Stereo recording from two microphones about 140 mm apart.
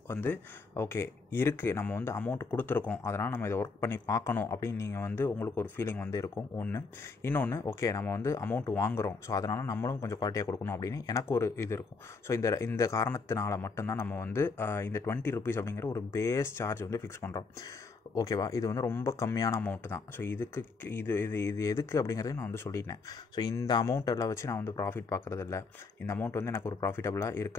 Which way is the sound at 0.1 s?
15° left (ahead or behind).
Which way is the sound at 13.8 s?
20° left (ahead or behind).